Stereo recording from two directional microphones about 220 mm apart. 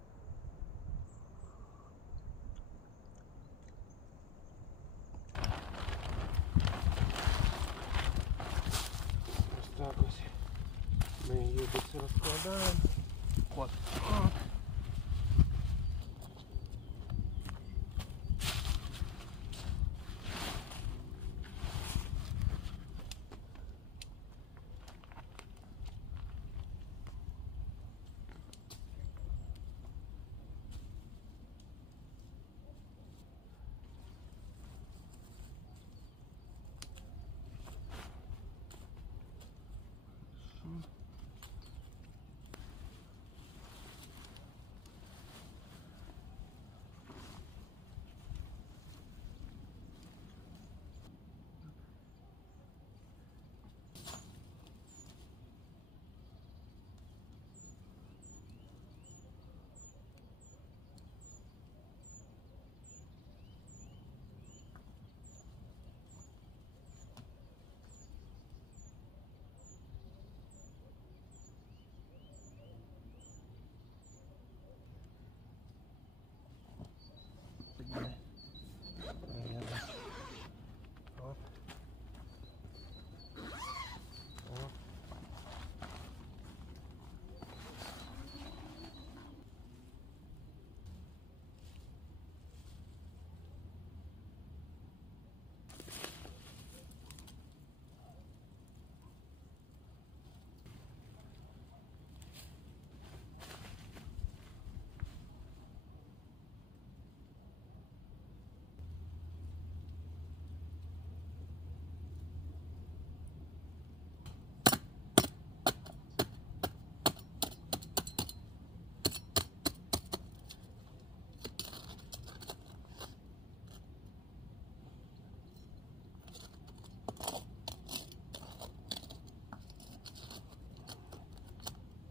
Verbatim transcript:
Ось так ось ми її десь розкладаємо. Ось так.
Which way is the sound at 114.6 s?
20° right (ahead or behind).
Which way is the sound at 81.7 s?
5° left (ahead or behind).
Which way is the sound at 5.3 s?
Centre (ahead or behind).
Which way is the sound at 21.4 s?
5° left (ahead or behind).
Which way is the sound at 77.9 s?
Centre (ahead or behind).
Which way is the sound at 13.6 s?
Centre (ahead or behind).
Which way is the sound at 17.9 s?
5° right (ahead or behind).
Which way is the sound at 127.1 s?
20° right (ahead or behind).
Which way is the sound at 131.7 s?
20° right (ahead or behind).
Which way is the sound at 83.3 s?
15° left (ahead or behind).